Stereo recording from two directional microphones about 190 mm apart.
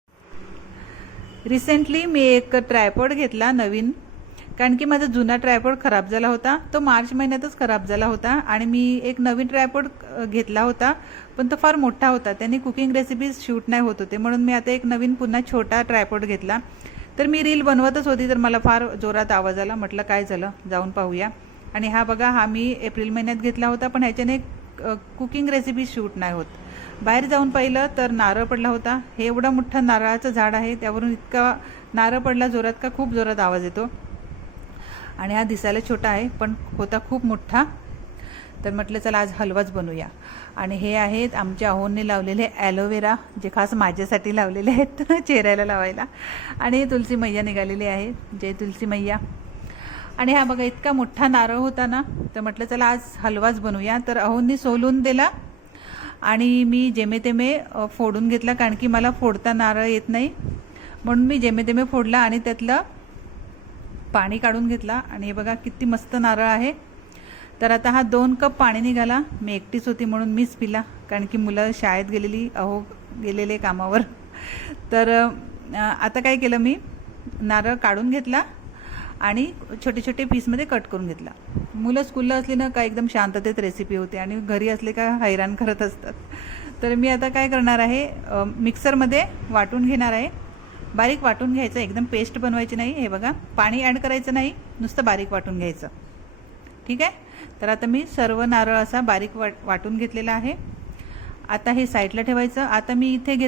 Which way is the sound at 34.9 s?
30° right (ahead or behind).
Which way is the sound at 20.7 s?
35° right (ahead or behind).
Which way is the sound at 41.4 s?
30° right (ahead or behind).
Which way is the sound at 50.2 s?
30° right (ahead or behind).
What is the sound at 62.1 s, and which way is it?
A woman's voice, 30° right (ahead or behind).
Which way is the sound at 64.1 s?
35° right (ahead or behind).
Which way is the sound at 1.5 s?
35° right (ahead or behind).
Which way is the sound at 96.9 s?
30° right (ahead or behind).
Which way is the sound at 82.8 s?
35° right (ahead or behind).